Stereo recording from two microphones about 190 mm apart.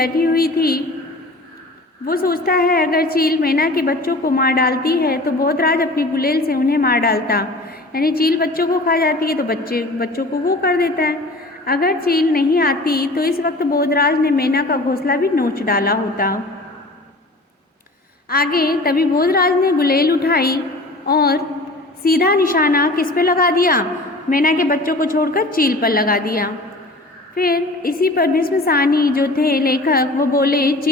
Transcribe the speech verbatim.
बैठी हुई थी। वो सोचता है अगर चील मैना के बच्चों को मार डालती है तो बोधराज अपनी गुलेल से उन्हें मार डालता, यानी चील बच्चों को खा जाती है तो बच्चे बच्चों को वो कर देता है। अगर चील नहीं आती तो इस वक्त बोधराज ने मैना का घोंसला भी नोच डाला होता। आगे तभी बोधराज ने गुलेल उठाई और सीधा निशाना किस पे लगा दिया, मैना के बच्चों को छोड़कर चील पर लगा दिया। फिर इसी पर भीष्म साहनी जो थे लेखक वो बोले,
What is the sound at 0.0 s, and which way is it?
A woman's voice, 50° left (ahead or behind).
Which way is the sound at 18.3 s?
50° left (ahead or behind).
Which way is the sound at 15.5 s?
50° left (ahead or behind).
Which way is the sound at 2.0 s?
50° left (ahead or behind).